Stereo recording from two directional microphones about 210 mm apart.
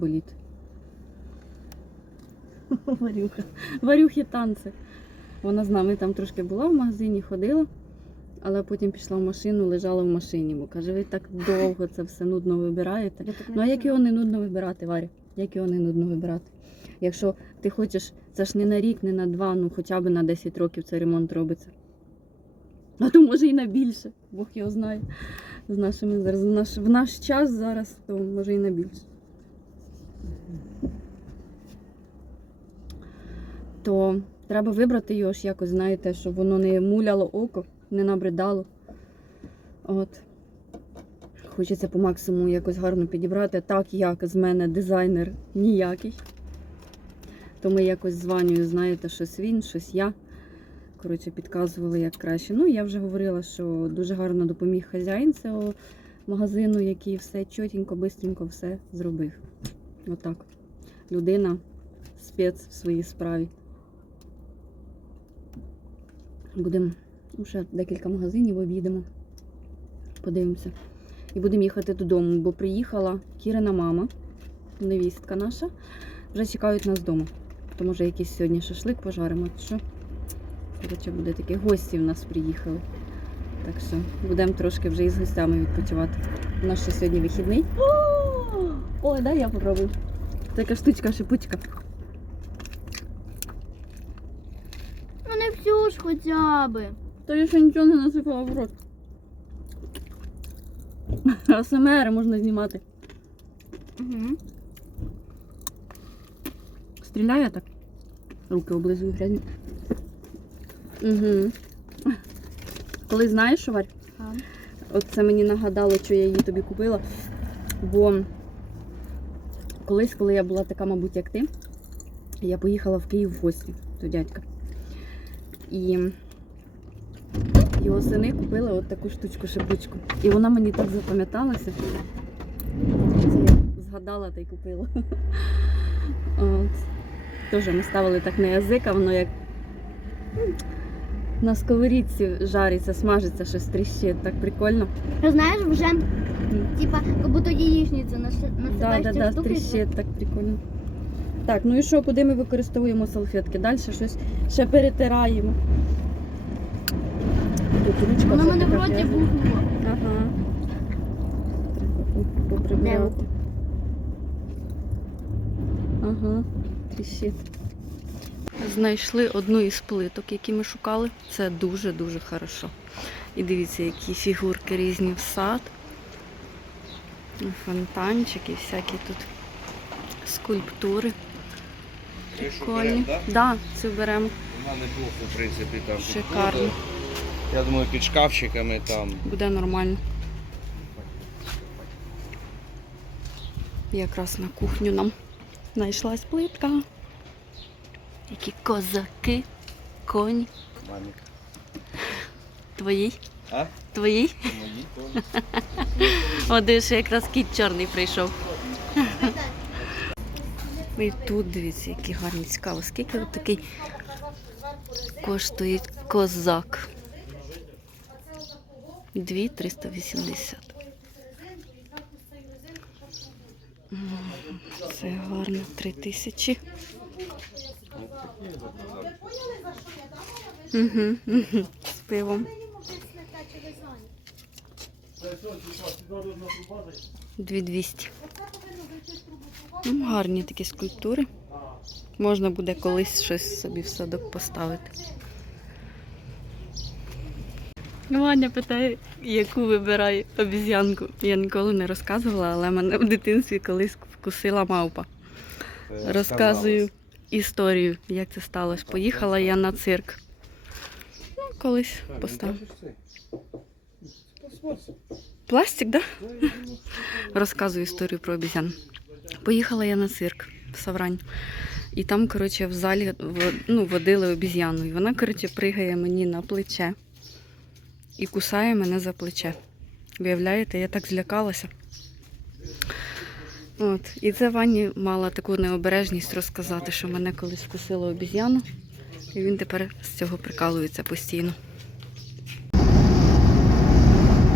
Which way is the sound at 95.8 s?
10° right (ahead or behind).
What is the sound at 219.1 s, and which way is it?
Speech, centre (ahead or behind).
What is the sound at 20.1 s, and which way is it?
Speech, 5° left (ahead or behind).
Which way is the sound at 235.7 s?
5° right (ahead or behind).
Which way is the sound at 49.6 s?
30° left (ahead or behind).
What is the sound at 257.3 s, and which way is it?
Speech, 5° right (ahead or behind).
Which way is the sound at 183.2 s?
10° right (ahead or behind).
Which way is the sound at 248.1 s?
5° right (ahead or behind).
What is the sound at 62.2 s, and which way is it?
A woman's voice, 15° right (ahead or behind).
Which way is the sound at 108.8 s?
Centre (ahead or behind).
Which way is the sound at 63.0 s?
5° left (ahead or behind).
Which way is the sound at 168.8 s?
5° right (ahead or behind).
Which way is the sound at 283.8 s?
10° right (ahead or behind).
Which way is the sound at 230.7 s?
10° right (ahead or behind).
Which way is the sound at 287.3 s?
25° right (ahead or behind).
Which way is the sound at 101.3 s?
Centre (ahead or behind).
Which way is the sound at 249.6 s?
Centre (ahead or behind).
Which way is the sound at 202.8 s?
Centre (ahead or behind).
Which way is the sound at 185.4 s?
50° right (ahead or behind).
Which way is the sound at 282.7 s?
5° right (ahead or behind).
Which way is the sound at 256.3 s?
10° left (ahead or behind).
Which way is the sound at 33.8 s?
5° left (ahead or behind).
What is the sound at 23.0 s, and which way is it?
A woman's voice, centre (ahead or behind).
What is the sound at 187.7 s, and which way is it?
Speech, 45° right (ahead or behind).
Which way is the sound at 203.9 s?
5° left (ahead or behind).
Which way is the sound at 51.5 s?
10° left (ahead or behind).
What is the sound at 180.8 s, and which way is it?
Speech, 10° right (ahead or behind).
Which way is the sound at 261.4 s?
Centre (ahead or behind).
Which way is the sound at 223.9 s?
10° left (ahead or behind).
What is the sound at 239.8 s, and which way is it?
Speech, centre (ahead or behind).